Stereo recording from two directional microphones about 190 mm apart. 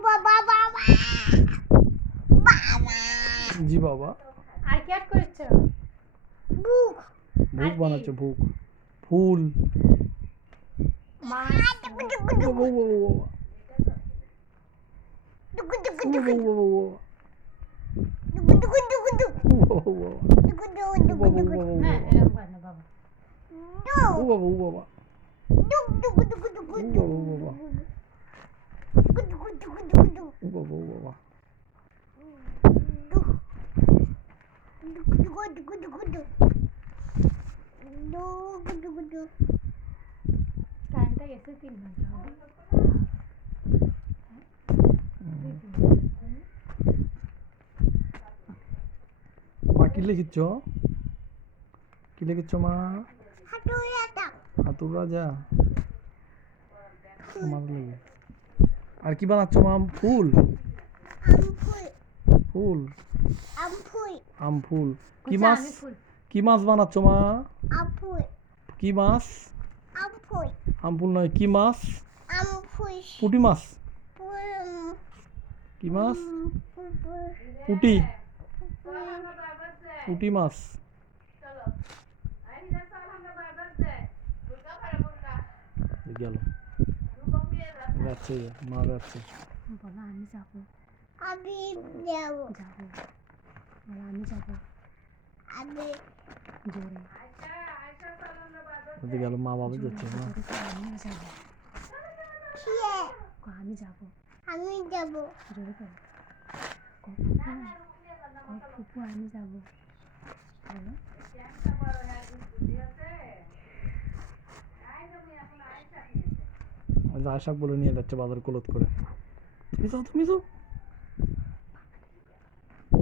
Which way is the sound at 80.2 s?
40° right (ahead or behind).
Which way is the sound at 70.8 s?
45° right (ahead or behind).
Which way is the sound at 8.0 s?
40° right (ahead or behind).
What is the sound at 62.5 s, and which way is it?
Speech, 45° right (ahead or behind).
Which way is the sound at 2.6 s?
15° right (ahead or behind).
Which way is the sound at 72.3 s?
10° left (ahead or behind).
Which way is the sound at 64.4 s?
40° right (ahead or behind).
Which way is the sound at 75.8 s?
40° right (ahead or behind).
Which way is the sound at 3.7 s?
40° right (ahead or behind).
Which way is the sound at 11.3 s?
5° right (ahead or behind).